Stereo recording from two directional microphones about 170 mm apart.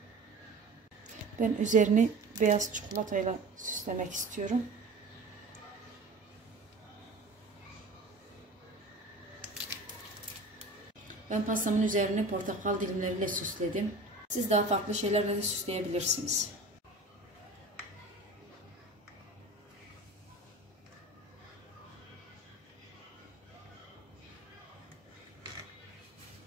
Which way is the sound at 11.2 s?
50° right (ahead or behind).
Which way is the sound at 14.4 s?
40° right (ahead or behind).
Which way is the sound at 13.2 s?
50° right (ahead or behind).